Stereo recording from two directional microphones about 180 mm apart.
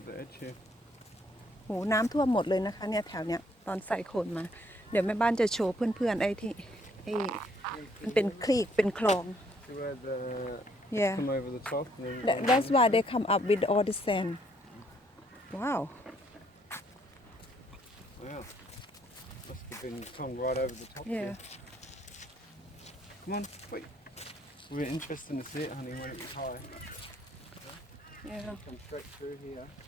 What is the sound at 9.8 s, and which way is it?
Speech, 50° left (ahead or behind).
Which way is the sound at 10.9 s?
15° left (ahead or behind).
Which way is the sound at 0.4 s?
60° left (ahead or behind).